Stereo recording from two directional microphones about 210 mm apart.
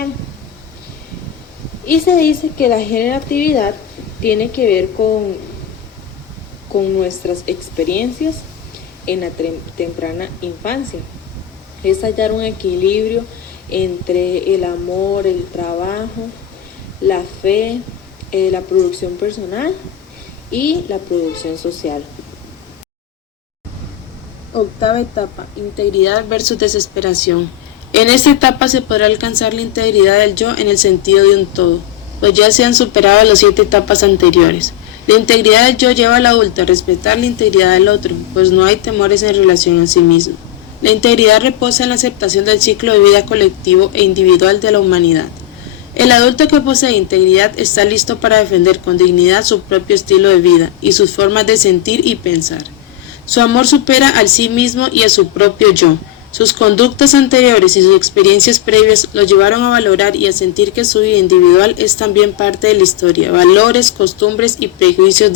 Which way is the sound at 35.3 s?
65° left (ahead or behind).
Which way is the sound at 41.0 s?
60° left (ahead or behind).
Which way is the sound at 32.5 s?
65° left (ahead or behind).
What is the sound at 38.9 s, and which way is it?
A woman's voice, 65° left (ahead or behind).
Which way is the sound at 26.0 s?
65° left (ahead or behind).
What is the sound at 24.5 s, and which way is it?
A woman's voice, 25° left (ahead or behind).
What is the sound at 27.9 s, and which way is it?
A woman's voice, 65° left (ahead or behind).